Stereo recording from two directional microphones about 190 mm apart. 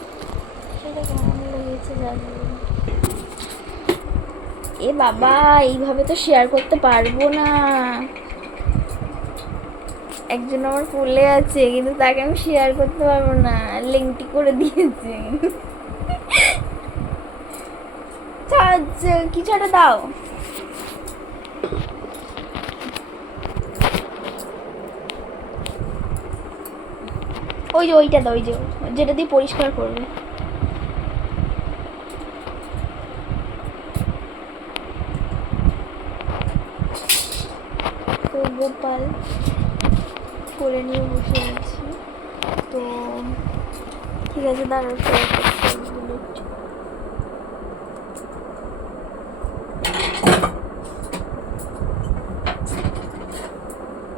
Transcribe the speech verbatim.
সেটা কেমন লেগেছে জানি। এ বাবা, এইভাবে তো শেয়ার করতে পারবো না। একজন আমার ফুলে আছে, কিন্তু তাকে আমি শেয়ার করতে পারবো না, লিঙ্কটি করে দিয়েছি। কিছু একটা দাও। ওই যে ওইটা দাও, ওই যে যেটা দিয়ে পরিষ্কার করবে। তো গোপাল করে নিয়ে বসে আছি। তো ঠিক আছে, দাঁড়াও।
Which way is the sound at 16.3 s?
Centre (ahead or behind).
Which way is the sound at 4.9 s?
25° right (ahead or behind).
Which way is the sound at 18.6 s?
5° right (ahead or behind).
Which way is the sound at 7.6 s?
20° right (ahead or behind).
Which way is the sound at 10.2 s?
Centre (ahead or behind).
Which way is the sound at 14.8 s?
10° right (ahead or behind).